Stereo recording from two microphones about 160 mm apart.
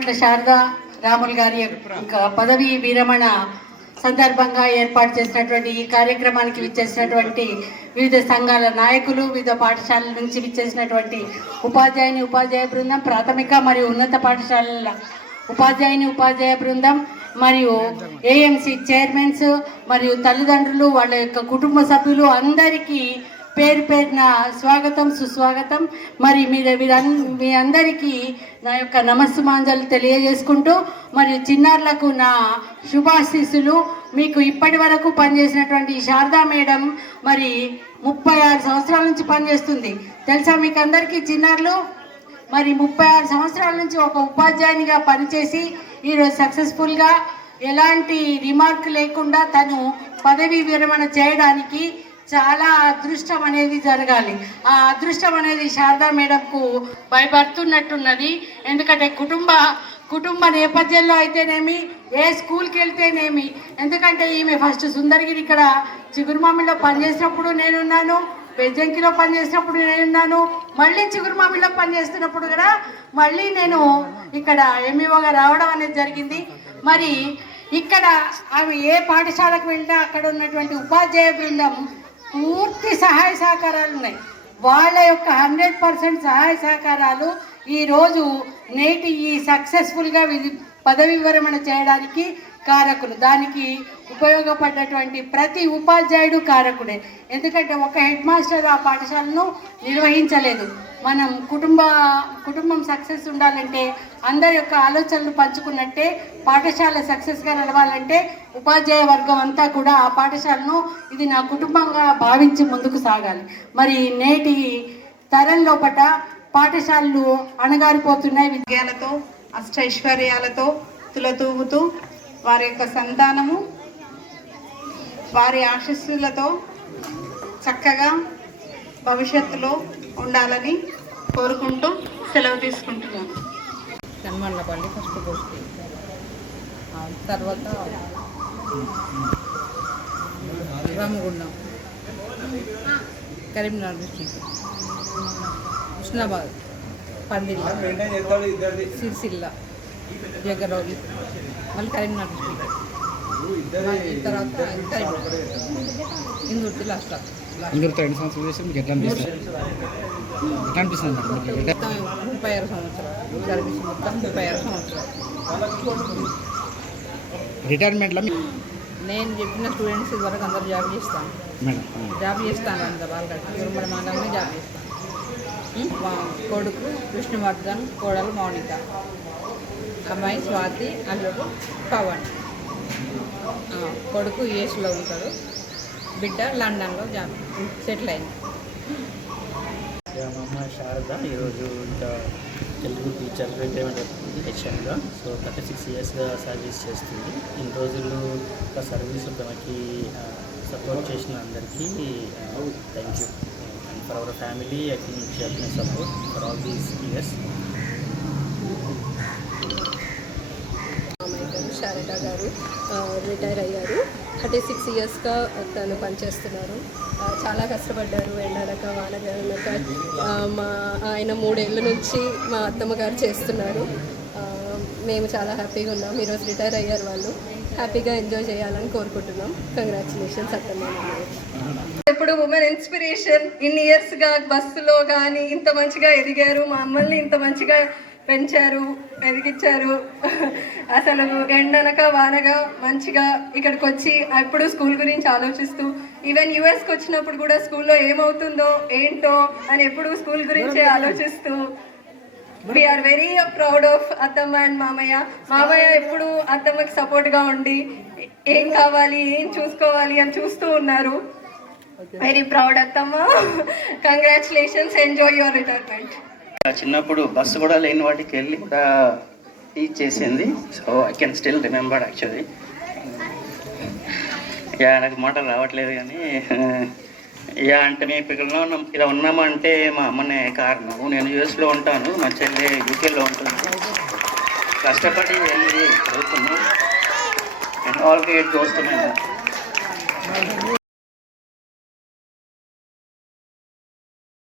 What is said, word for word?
శారదా రాములు గారి పదవి విరమణ సందర్భంగా ఏర్పాటు చేసినటువంటి ఈ కార్యక్రమానికి విచ్చేసినటువంటి వివిధ సంఘాల నాయకులు, వివిధ పాఠశాలల నుంచి విచ్చేసినటువంటి ఉపాధ్యాయుని ఉపాధ్యాయ బృందం, ప్రాథమిక మరియు ఉన్నత పాఠశాలల ఉపాధ్యాయుని ఉపాధ్యాయ బృందం మరియు ఏఎంసీ చైర్మన్స్ మరియు తల్లిదండ్రులు, వాళ్ళ యొక్క కుటుంబ సభ్యులు అందరికీ పేరు పేరున స్వాగతం, సుస్వాగతం. మరి మీరు మీ అందరికీ నా యొక్క నమస్సుమాంజలు తెలియజేసుకుంటూ, మరియు చిన్నారులకు నా శుభాశీస్సులు. మీకు ఇప్పటి వరకు పనిచేసినటువంటి శారదా మేడం మరి ముప్పై ఆరు సంవత్సరాల నుంచి పనిచేస్తుంది, తెలుసా మీకు అందరికీ చిన్నారులు? మరి ముప్పై ఆరు సంవత్సరాల నుంచి ఒక ఉపాధ్యాయునిగా పనిచేసి ఈరోజు సక్సెస్ఫుల్గా ఎలాంటి రిమార్క్ లేకుండా తను పదవీ విరమణ చేయడానికి చాలా అదృష్టం అనేది జరగాలి. ఆ అదృష్టం అనేది శారదా మేడంకు భయపడుతున్నట్టున్నది. ఎందుకంటే కుటుంబ కుటుంబ నేపథ్యంలో అయితేనేమి, ఏ స్కూల్కి వెళ్తేనేమి, ఎందుకంటే ఈమె ఫస్ట్ సుందరగిరి ఇక్కడ చిగురుమామిలో పనిచేసినప్పుడు నేనున్నాను, బెజ్జంకిలో పనిచేసినప్పుడు నేనున్నాను, మళ్ళీ చిగురుమామిలో పనిచేస్తున్నప్పుడు కూడా మళ్ళీ నేను ఇక్కడ ఎంఈఓగా రావడం అనేది జరిగింది. మరి ఇక్కడ ఆమె ఏ పాఠశాలకు వెళ్ళినా అక్కడ ఉన్నటువంటి ఉపాధ్యాయ బృందం పూర్తి సహాయ సహకారాలు ఉన్నాయి. వాళ్ళ యొక్క హండ్రెడ్ పర్సెంట్ సహాయ సహకారాలు ఈరోజు నేటి ఈ సక్సెస్ఫుల్గా పదవి విరమణ చేయడానికి కారకులు. దానికి ఉపయోగపడ్డటువంటి ప్రతి ఉపాధ్యాయుడు కారకుడే. ఎందుకంటే ఒక హెడ్ మాస్టర్ ఆ పాఠశాలను నిర్వహించలేదు. మనం కుటుంబ కుటుంబం సక్సెస్ ఉండాలంటే, అందరి యొక్క ఆలోచనలు పంచుకున్నట్టే పాఠశాల సక్సెస్గా నడవాలంటే ఉపాధ్యాయ వర్గం అంతా కూడా ఆ పాఠశాలను ఇది నా కుటుంబంగా భావించి ముందుకు సాగాలి. మరి నేటి తరంలో పట పాఠశాలలు అణగారిపోతున్నాయి. విద్యాలతో అష్టైశ్వర్యాలతో తులతూగుతూ వారి యొక్క సంతానము వారి ఆశీస్సులతో చక్కగా భవిష్యత్తులో ఉండాలని కోరుకుంటూ సెలవు తీసుకుంటున్నాను. కన్మన్నపల్లి ఫస్ట్ పోస్ట్, తర్వాత రామగుండం, కరీంనగర్ డిస్ట్రిక్ట్, హుస్నాబాద్, పందిళ్ళ, సిరిసిల్ల, జగరౌలి, మళ్ళీ కరీంనగర్ డిస్ట్రిక్ట్, తర్వాత ఇందూర్తి లాస్ట్. ముప్పై ఆరు సంవత్సరాలు సర్వీస్, మొత్తం ముప్పై ఆరు సంవత్సరాలు. రిటైర్మెంట్లో నేను చెప్పిన స్టూడెంట్స్ వరకు అందరూ జాబ్ చేస్తాను జాబ్ చేస్తాను అందరు ఆల్రెడీ తిరుమల మండలంలో జాబ్ చేస్తాను. కొడుకు కృష్ణవర్ధన్, కోడలు మౌనిక, అమ్మాయి స్వాతి, అల్లుడు పవన్. కొడుకు యుఎస్లో ఉంటాడు, బిడ్డ లండన్లో జాబ్ సెటిల్ అయింది. మా అమ్మ శారద ఈరోజు ఇంకా తెలుగు టీచర్ రిటైర్మెంట్ అవుతుంది హెచ్ఎంగా. సో థర్టీ సిక్స్ ఇయర్స్గా సర్వీస్ చేస్తుంది. ఇన్ని రోజులు ఒక సర్వీస్ తనకి సపోర్ట్ చేసిన అందరికీ thank you. And for our family I think she has been support for all these years. Sharada గారు రిటైర్ అయ్యారు. థర్టీ సిక్స్ ఇయర్స్గా తను పనిచేస్తున్నారు. చాలా కష్టపడ్డారు, ఎండనక వానక. మా ఆయన మూడేళ్ళ నుంచి మా అత్తమ్మ గారు చేస్తున్నారు. మేము చాలా హ్యాపీగా ఉన్నాం. ఈరోజు రిటైర్ అయ్యారు వాళ్ళు. హ్యాపీగా ఎంజాయ్ చేయాలని కోరుకుంటున్నాం. కంగ్రాచులేషన్స్ అత్తమ్మ. ఇప్పుడు ఉమెన్ ఇన్స్పిరేషన్. ఇన్ని ఇయర్స్గా బస్సులో కానీ ఇంత మంచిగా ఎదిగారు, మా అమ్మల్ని ఇంత మంచిగా పెంచారు, ఎదిగించారు. అసలు ఎండనక వానగా మంచిగా ఇక్కడికి వచ్చి ఎప్పుడు స్కూల్ గురించి ఆలోచిస్తూ, ఈవెన్ యూఎస్కి వచ్చినప్పుడు కూడా స్కూల్లో ఏమవుతుందో ఏంటో అని ఎప్పుడు స్కూల్ గురించే ఆలోచిస్తూ వీఆర్ వెరీ ప్రౌడ్ ఆఫ్ అత్తమ్మ అండ్ మామయ్య. మామయ్య ఎప్పుడు అత్తమ్మకి సపోర్ట్గా ఉండి ఏం కావాలి ఏం చూసుకోవాలి అని చూస్తూ ఉన్నారు. వెరీ ప్రౌడ్ అత్తమ్మ. Congratulations, enjoy your retirement. చిన్నప్పుడు బస్సు కూడా లేని వాటికి వెళ్ళి కూడా టీచ్ చేసింది. So I can still remember actually. Yeah నాకు మాటలు రావట్లేదు కానీ యా అంటే మేము ఇక్కడ ఉన్నాం ఇలా ఉన్నామంటే మా అమ్మనే కారణం. నేను యూఎస్లో ఉంటాను, మా చెల్లి యూకేలో ఉంటుంది. కష్టపడి వెళ్ళి చదువుతున్నాను. And all credit goes to my mother.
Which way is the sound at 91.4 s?
25° left (ahead or behind).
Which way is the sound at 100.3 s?
55° left (ahead or behind).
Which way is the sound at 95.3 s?
25° left (ahead or behind).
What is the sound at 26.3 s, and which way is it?
Speech, 60° left (ahead or behind).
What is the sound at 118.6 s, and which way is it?
A woman's voice, 55° left (ahead or behind).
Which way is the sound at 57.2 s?
5° left (ahead or behind).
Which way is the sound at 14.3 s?
60° left (ahead or behind).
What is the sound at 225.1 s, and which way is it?
A woman's voice, centre (ahead or behind).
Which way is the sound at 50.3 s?
60° left (ahead or behind).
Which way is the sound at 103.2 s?
20° left (ahead or behind).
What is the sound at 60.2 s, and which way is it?
Speech, 5° left (ahead or behind).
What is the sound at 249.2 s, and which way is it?
A man's voice, 15° left (ahead or behind).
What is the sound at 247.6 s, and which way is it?
A woman's voice, 20° left (ahead or behind).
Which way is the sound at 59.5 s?
30° left (ahead or behind).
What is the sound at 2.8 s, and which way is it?
A woman's voice, 55° left (ahead or behind).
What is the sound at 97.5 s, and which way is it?
A woman's voice, 20° left (ahead or behind).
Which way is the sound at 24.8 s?
25° left (ahead or behind).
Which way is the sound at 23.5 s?
55° left (ahead or behind).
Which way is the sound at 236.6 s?
20° left (ahead or behind).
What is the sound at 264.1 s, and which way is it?
A woman's voice, 60° left (ahead or behind).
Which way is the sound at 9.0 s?
25° left (ahead or behind).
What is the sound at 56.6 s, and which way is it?
A woman's voice, 30° left (ahead or behind).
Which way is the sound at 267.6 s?
55° left (ahead or behind).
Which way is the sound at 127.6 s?
60° left (ahead or behind).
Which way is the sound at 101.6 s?
55° left (ahead or behind).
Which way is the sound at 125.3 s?
55° left (ahead or behind).